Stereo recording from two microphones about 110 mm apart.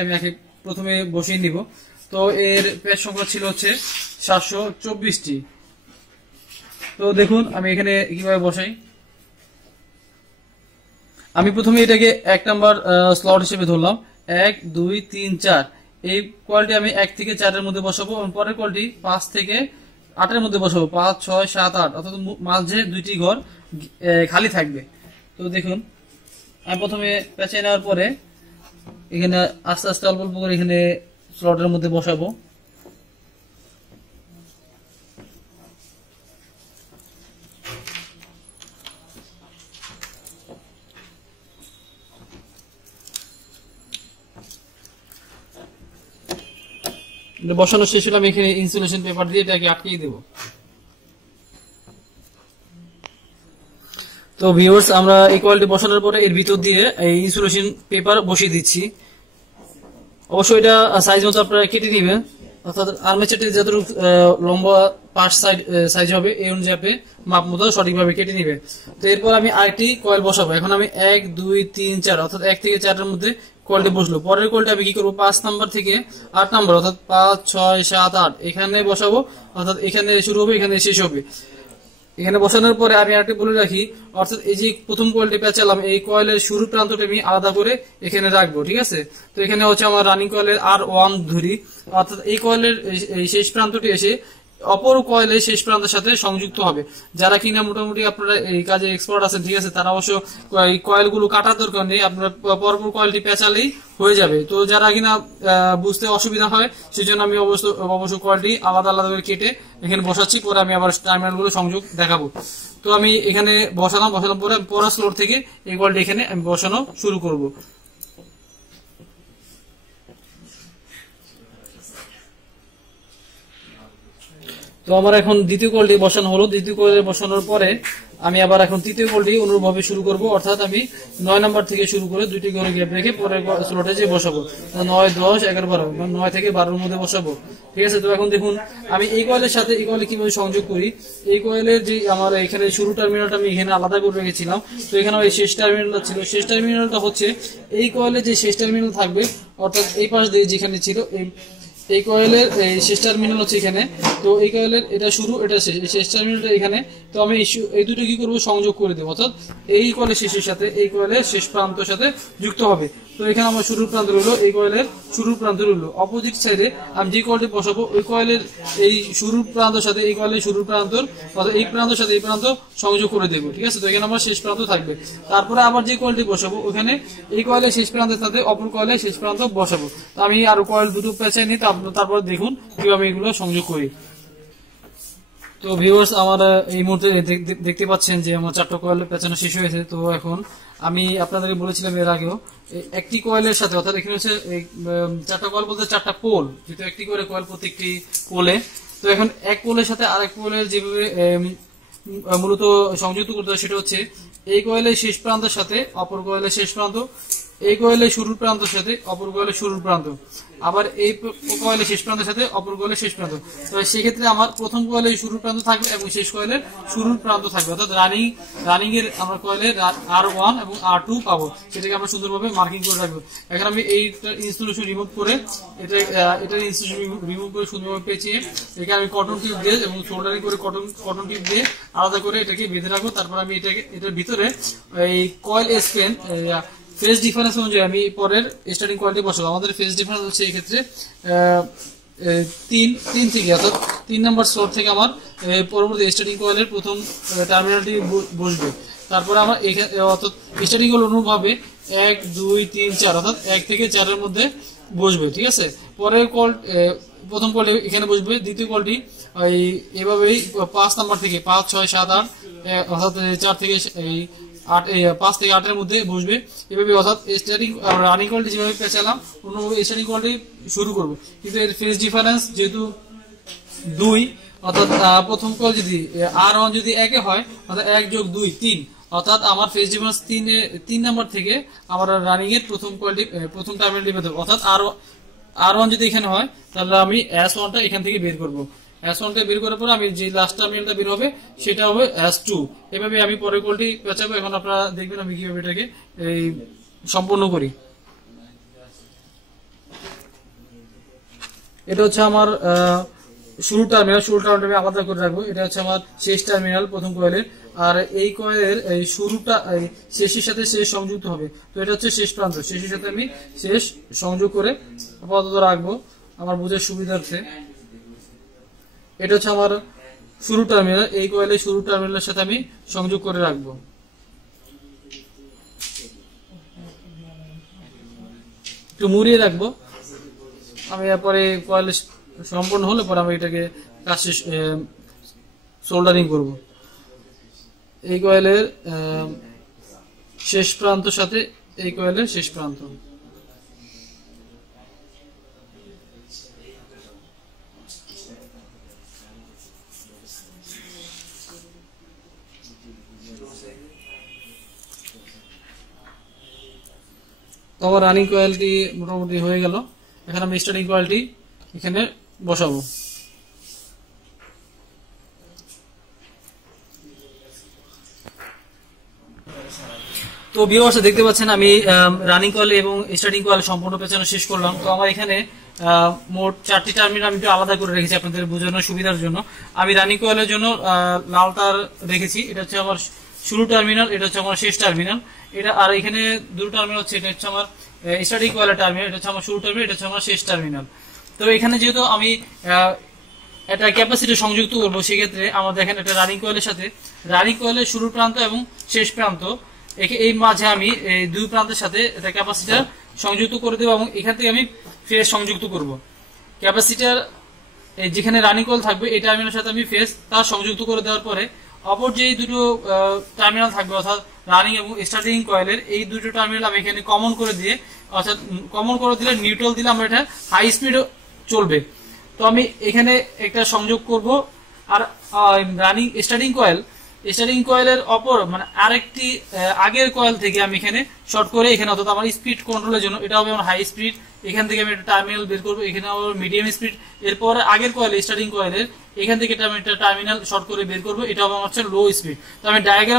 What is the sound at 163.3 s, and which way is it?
A man's voice, 40° right (ahead or behind).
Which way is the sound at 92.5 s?
30° right (ahead or behind).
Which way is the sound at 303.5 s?
15° right (ahead or behind).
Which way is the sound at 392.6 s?
5° right (ahead or behind).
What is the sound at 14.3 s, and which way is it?
A man's voice, 15° right (ahead or behind).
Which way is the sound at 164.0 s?
25° right (ahead or behind).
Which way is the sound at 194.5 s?
20° right (ahead or behind).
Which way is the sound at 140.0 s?
35° right (ahead or behind).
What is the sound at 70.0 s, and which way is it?
A man's voice, 35° right (ahead or behind).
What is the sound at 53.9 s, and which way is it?
Speech, 35° right (ahead or behind).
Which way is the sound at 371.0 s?
Centre (ahead or behind).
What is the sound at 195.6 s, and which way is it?
A man's voice, 20° right (ahead or behind).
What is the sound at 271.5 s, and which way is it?
A man's voice, 45° right (ahead or behind).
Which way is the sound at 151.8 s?
60° right (ahead or behind).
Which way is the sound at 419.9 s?
10° right (ahead or behind).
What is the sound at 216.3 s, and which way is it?
A man's voice, 20° right (ahead or behind).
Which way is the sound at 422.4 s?
25° right (ahead or behind).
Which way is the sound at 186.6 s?
45° right (ahead or behind).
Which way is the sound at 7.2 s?
10° right (ahead or behind).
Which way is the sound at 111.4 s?
20° right (ahead or behind).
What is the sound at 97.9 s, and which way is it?
A man's voice, 35° right (ahead or behind).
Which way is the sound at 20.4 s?
15° right (ahead or behind).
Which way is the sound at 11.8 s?
Centre (ahead or behind).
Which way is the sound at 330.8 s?
30° right (ahead or behind).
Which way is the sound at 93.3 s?
25° right (ahead or behind).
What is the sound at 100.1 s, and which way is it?
A man's voice, 40° right (ahead or behind).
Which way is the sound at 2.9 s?
20° right (ahead or behind).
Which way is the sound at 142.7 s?
25° right (ahead or behind).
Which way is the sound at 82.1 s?
30° right (ahead or behind).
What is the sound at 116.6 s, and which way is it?
A man's voice, 5° right (ahead or behind).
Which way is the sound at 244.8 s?
50° right (ahead or behind).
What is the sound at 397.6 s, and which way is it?
A man's voice, 5° left (ahead or behind).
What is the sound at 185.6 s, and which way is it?
A man's voice, 55° right (ahead or behind).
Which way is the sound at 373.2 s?
15° left (ahead or behind).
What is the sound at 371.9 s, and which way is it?
Speech, 10° left (ahead or behind).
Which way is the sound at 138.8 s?
30° right (ahead or behind).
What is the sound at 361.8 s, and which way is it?
A man's voice, 35° right (ahead or behind).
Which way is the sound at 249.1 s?
50° right (ahead or behind).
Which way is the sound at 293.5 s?
30° right (ahead or behind).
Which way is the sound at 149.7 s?
50° right (ahead or behind).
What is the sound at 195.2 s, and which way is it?
Speech, 40° right (ahead or behind).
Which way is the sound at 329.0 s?
35° right (ahead or behind).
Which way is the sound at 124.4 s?
20° right (ahead or behind).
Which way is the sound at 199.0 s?
20° right (ahead or behind).